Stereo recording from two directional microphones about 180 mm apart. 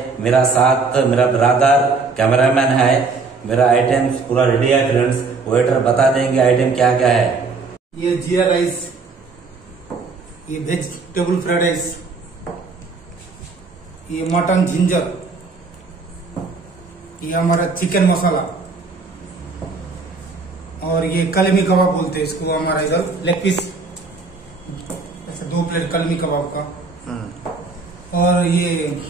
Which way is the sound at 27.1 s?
5° left (ahead or behind).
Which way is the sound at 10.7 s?
50° left (ahead or behind).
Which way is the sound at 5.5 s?
5° left (ahead or behind).